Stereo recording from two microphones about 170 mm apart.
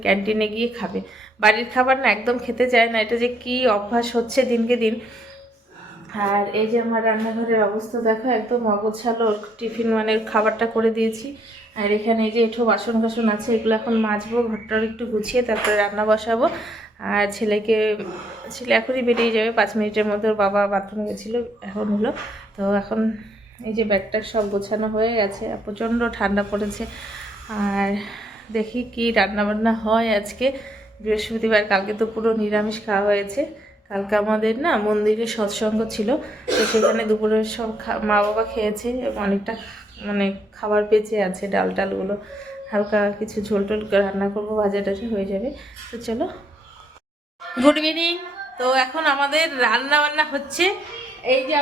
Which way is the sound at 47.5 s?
Centre (ahead or behind).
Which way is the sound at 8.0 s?
40° right (ahead or behind).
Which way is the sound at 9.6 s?
5° right (ahead or behind).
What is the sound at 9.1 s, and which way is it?
Speech, 25° right (ahead or behind).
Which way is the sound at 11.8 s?
35° right (ahead or behind).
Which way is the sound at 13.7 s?
10° right (ahead or behind).